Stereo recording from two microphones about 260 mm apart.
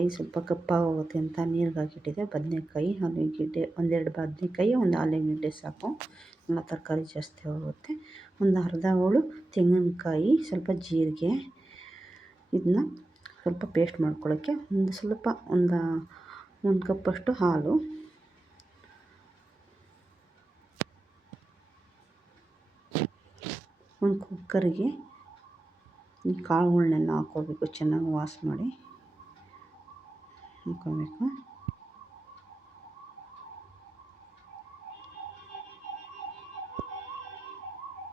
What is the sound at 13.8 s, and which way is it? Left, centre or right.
Speech, centre.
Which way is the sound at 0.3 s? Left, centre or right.
Centre.